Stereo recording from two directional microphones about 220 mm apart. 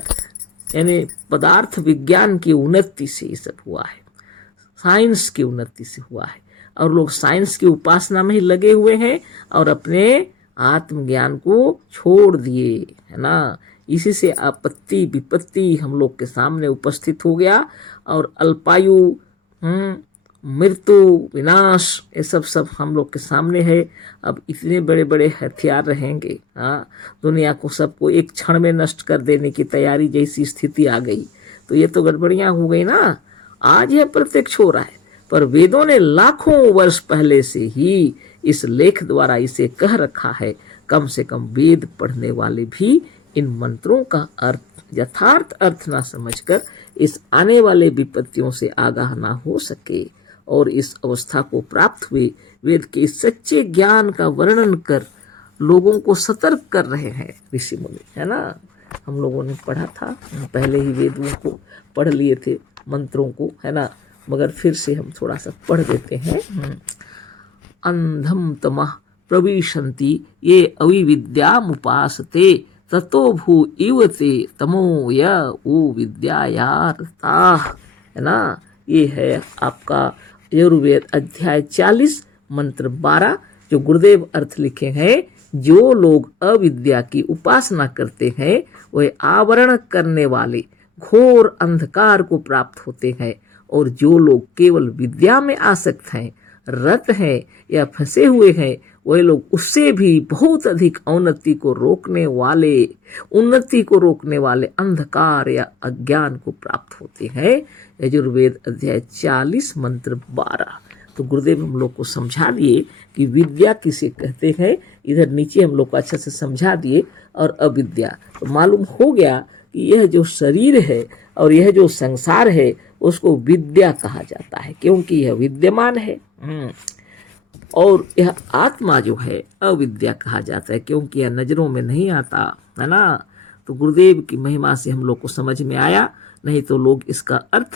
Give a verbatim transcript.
यानी पदार्थ विज्ञान की उन्नति से ये सब हुआ है, साइंस की उन्नति से हुआ है। और लोग साइंस की उपासना में ही लगे हुए हैं और अपने आत्मज्ञान को छोड़ दिए, है ना। इसी से आपत्ति विपत्ति हम लोग के सामने उपस्थित हो गया और अल्पायु, मृत्यु, विनाश, ये सब सब हम लोग के सामने है। अब इतने बड़े बड़े हथियार रहेंगे, हाँ, दुनिया को सबको एक क्षण में नष्ट कर देने की तैयारी जैसी स्थिति आ गई, तो ये तो गड़बड़ियां हो गई ना। आज यह प्रत्यक्ष हो रहा है, पर वेदों ने लाखों वर्ष पहले से ही इस लेख द्वारा इसे कह रखा है। कम से कम वेद पढ़ने वाले भी इन मंत्रों का अर्थ, यथार्थ अर्थ ना समझकर इस आने वाले विपत्तियों से आगाह ना हो सके और इस अवस्था को प्राप्त हुए वेद के सच्चे ज्ञान का वर्णन कर लोगों को सतर्क कर रहे हैं ऋषि मुनि, है ना। हम लोगों ने पढ़ा था, पहले ही वेदों को पढ़ लिए थे, मंत्रों को, है ना, मगर फिर से हम थोड़ा सा पढ़ देते हैं। अंधम तमः प्रविशन्ति ये अविविद्यामुपासते ततो भू इवते तमो य ओ विद्यायार्ताः, है ना। ये है आपका यजुर्वेद अध्याय चालीस मंत्र बारह, जो गुरुदेव अर्थ लिखे हैं। जो लोग अविद्या की उपासना करते हैं वे आवरण करने वाले घोर अंधकार को प्राप्त होते हैं, और जो लोग केवल विद्या में आसक्त हैं, रत हैं या फंसे हुए हैं, वे लोग उससे भी बहुत अधिक उन्नति को रोकने वाले उन्नति को रोकने वाले अंधकार या अज्ञान को प्राप्त होते हैं। यजुर्वेद अध्याय चालीस मंत्र बारह। तो गुरुदेव हम लोग को समझा दिए कि विद्या किसे कहते हैं, इधर नीचे हम लोग को अच्छा से समझा दिए। और अविद्या, तो मालूम हो गया कि यह जो शरीर है और यह जो संसार है उसको विद्या कहा जाता है, क्योंकि यह विद्यमान है। और यह आत्मा जो है अविद्या कहा जाता है, क्योंकि यह नजरों में नहीं आता, है ना। तो गुरुदेव की महिमा से हम लोग को समझ में आया, नहीं तो लोग इसका अर्थ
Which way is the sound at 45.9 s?
20° left (ahead or behind).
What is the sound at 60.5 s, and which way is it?
Speech, 15° left (ahead or behind).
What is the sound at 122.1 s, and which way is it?
Speech, 10° left (ahead or behind).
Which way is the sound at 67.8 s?
15° left (ahead or behind).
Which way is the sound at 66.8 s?
15° left (ahead or behind).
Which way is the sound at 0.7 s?
20° left (ahead or behind).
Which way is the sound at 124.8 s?
Centre (ahead or behind).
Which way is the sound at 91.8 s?
15° left (ahead or behind).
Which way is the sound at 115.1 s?
20° left (ahead or behind).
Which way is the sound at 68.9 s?
15° left (ahead or behind).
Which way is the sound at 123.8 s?
20° left (ahead or behind).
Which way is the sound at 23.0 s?
20° left (ahead or behind).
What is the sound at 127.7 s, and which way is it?
Speech, 25° left (ahead or behind).